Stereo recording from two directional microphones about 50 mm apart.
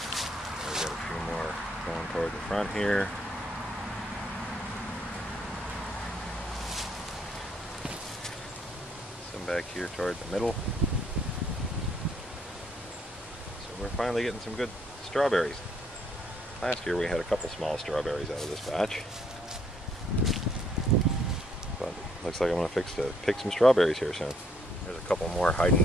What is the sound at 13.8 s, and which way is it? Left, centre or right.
Speech, centre.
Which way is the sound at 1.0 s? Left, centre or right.
Centre.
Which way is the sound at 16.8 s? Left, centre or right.
Centre.